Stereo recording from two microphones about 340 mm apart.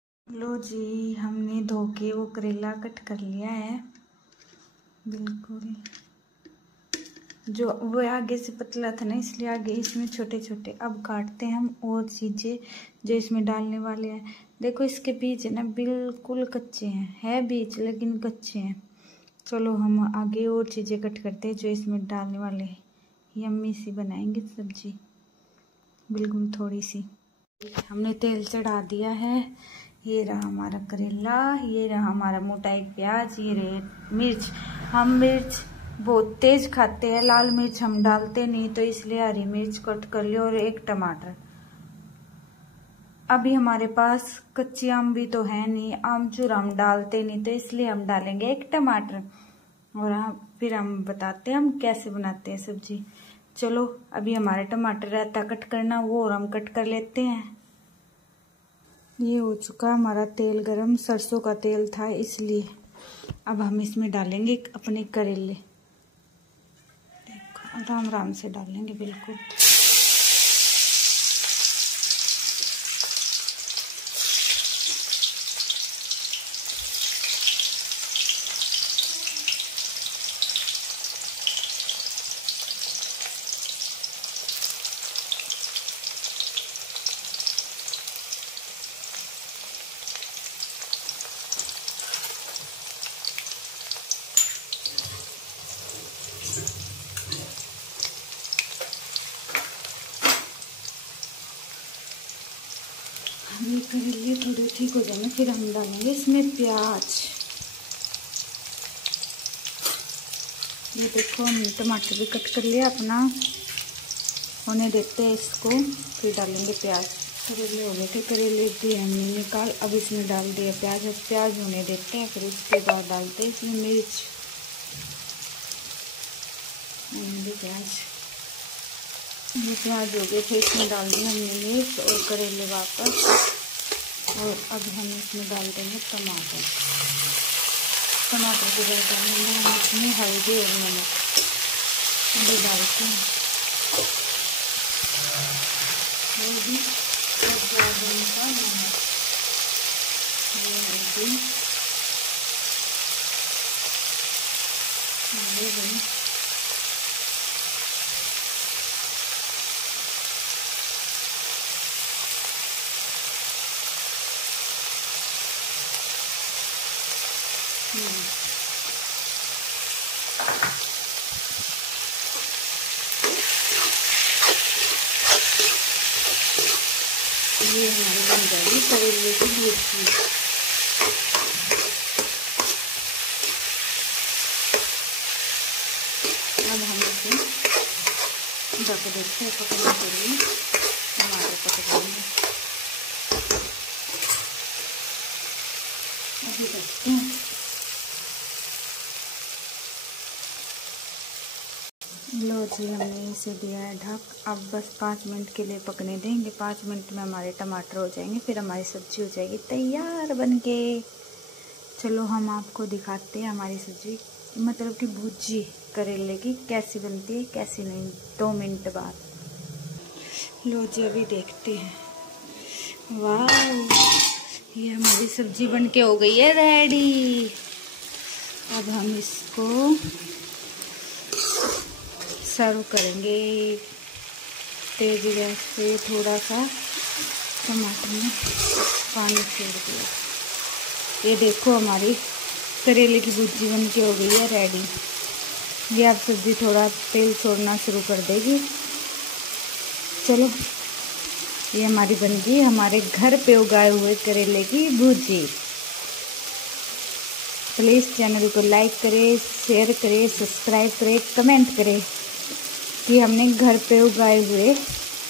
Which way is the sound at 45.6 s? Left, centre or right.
Centre.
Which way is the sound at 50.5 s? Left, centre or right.
Left.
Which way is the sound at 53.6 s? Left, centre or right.
Left.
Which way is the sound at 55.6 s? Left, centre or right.
Left.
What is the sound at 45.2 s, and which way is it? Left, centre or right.
Speech, left.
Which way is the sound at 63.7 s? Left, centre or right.
Centre.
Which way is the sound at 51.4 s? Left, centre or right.
Centre.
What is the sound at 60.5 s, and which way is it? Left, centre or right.
Speech, centre.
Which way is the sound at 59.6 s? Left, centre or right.
Left.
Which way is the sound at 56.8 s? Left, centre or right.
Centre.